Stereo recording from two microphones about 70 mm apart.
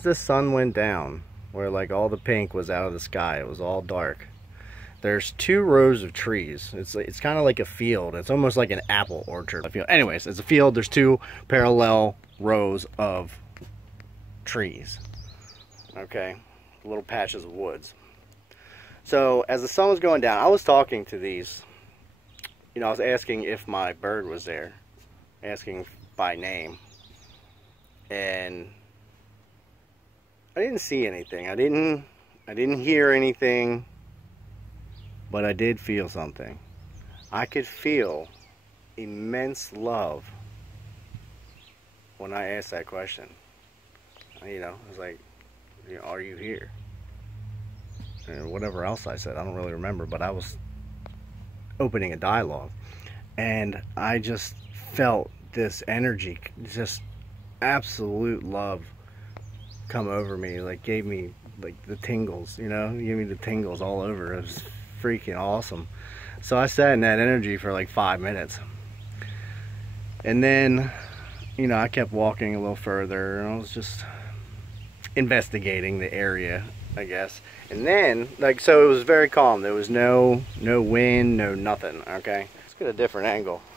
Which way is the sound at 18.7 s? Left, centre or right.
Left.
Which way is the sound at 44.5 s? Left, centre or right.
Centre.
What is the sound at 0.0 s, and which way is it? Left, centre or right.
Speech, left.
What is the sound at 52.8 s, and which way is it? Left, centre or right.
Speech, left.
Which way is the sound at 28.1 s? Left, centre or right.
Left.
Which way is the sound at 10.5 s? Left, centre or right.
Centre.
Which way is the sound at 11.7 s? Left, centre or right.
Left.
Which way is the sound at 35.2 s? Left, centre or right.
Left.